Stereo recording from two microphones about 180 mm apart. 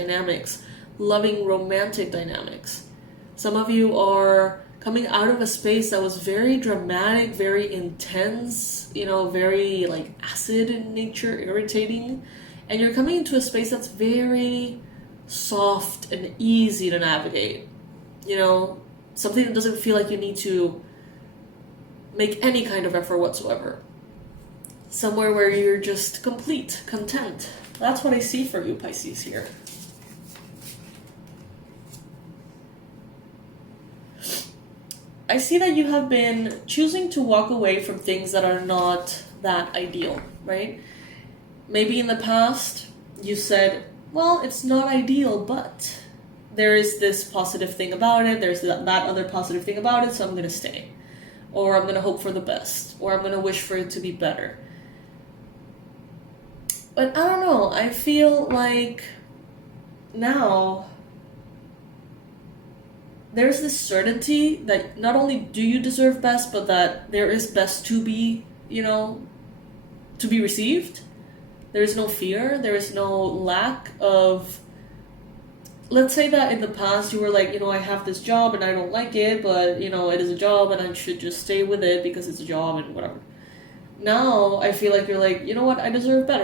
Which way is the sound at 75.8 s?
30° right (ahead or behind).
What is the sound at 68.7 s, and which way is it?
Speech, 30° right (ahead or behind).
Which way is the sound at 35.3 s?
40° right (ahead or behind).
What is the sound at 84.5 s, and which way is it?
Speech, 30° right (ahead or behind).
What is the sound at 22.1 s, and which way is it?
Speech, 35° right (ahead or behind).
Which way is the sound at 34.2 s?
40° right (ahead or behind).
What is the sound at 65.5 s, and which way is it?
Speech, 30° right (ahead or behind).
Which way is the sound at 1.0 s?
35° right (ahead or behind).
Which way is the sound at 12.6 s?
35° right (ahead or behind).